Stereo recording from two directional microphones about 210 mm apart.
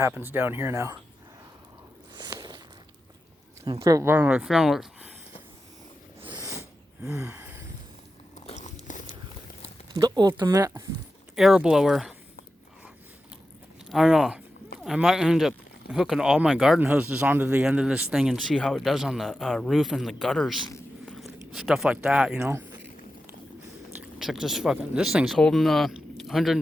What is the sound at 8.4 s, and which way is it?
Biting, 35° left (ahead or behind).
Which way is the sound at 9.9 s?
20° right (ahead or behind).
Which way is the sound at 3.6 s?
15° right (ahead or behind).